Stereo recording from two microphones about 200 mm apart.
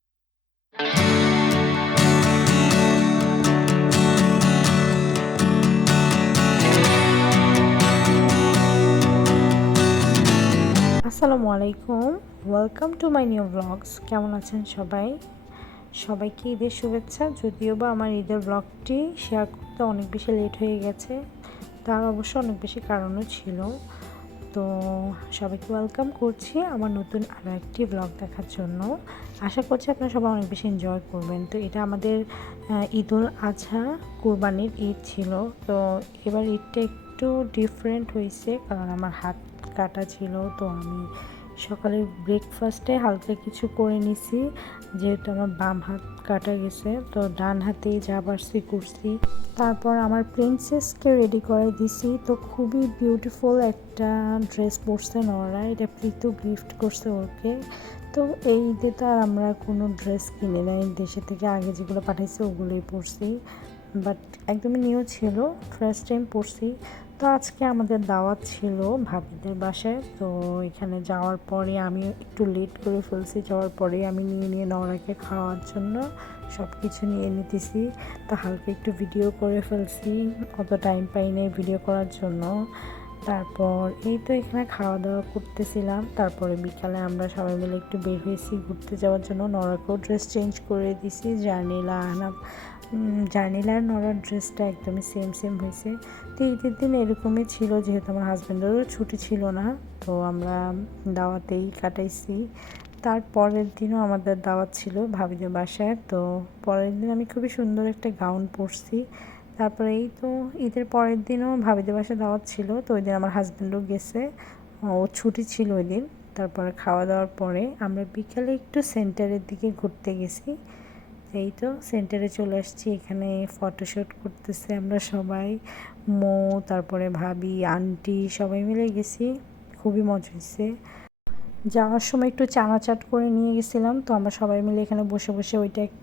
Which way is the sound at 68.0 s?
20° left (ahead or behind).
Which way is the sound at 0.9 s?
Centre (ahead or behind).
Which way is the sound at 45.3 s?
20° left (ahead or behind).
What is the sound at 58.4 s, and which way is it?
A woman's voice, 20° left (ahead or behind).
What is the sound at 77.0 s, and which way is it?
Speech, 15° left (ahead or behind).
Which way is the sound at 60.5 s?
20° left (ahead or behind).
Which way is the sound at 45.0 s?
20° left (ahead or behind).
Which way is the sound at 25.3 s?
15° left (ahead or behind).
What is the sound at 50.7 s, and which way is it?
A woman's voice, 10° left (ahead or behind).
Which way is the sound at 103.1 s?
10° left (ahead or behind).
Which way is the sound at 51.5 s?
20° left (ahead or behind).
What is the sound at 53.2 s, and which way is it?
A woman's voice, 20° left (ahead or behind).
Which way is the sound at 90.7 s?
20° left (ahead or behind).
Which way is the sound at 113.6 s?
15° left (ahead or behind).